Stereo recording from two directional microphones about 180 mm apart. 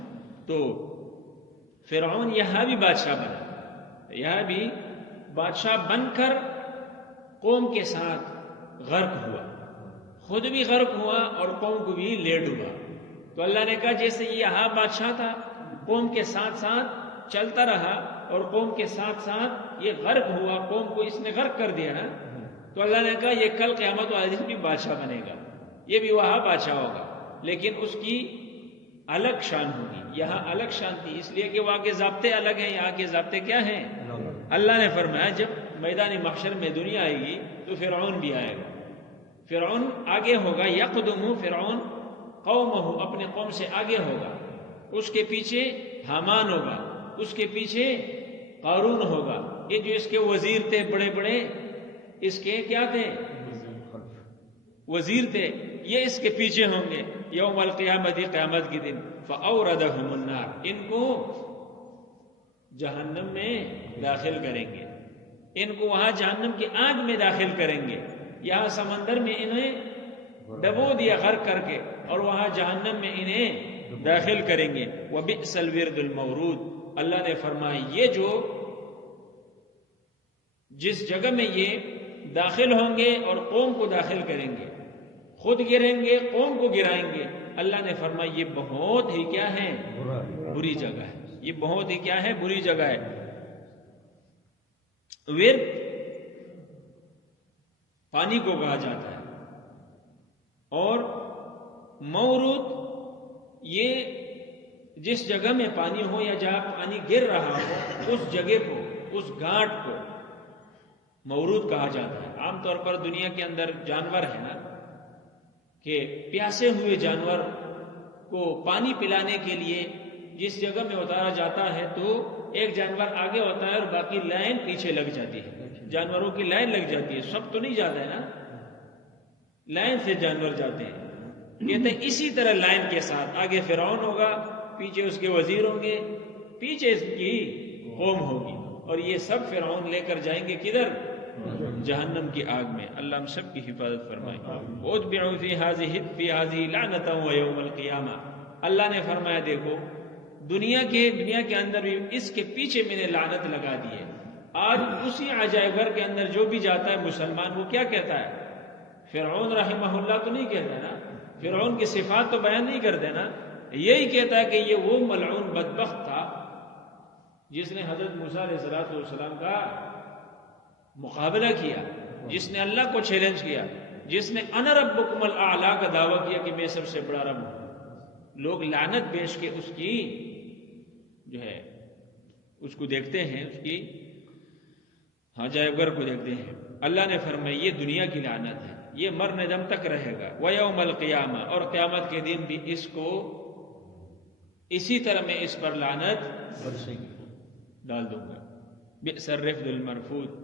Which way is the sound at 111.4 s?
45° left (ahead or behind).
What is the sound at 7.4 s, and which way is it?
A man's voice, 45° left (ahead or behind).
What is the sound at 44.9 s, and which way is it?
A man's voice, 45° left (ahead or behind).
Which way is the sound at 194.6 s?
40° left (ahead or behind).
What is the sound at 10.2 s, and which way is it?
A man's voice, 45° left (ahead or behind).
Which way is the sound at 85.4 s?
45° left (ahead or behind).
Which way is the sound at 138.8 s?
40° left (ahead or behind).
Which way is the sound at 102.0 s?
45° left (ahead or behind).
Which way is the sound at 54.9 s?
40° left (ahead or behind).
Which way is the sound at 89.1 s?
40° left (ahead or behind).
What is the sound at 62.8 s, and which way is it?
A man's voice, 45° left (ahead or behind).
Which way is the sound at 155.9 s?
40° left (ahead or behind).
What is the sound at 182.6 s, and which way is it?
A man's voice, 45° left (ahead or behind).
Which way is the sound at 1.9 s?
45° left (ahead or behind).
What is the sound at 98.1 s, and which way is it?
A man's voice, 45° left (ahead or behind).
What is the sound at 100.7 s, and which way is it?
A man's voice, 45° left (ahead or behind).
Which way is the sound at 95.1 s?
40° left (ahead or behind).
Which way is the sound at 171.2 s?
40° left (ahead or behind).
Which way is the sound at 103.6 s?
45° left (ahead or behind).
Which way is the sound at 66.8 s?
45° left (ahead or behind).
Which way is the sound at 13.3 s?
45° left (ahead or behind).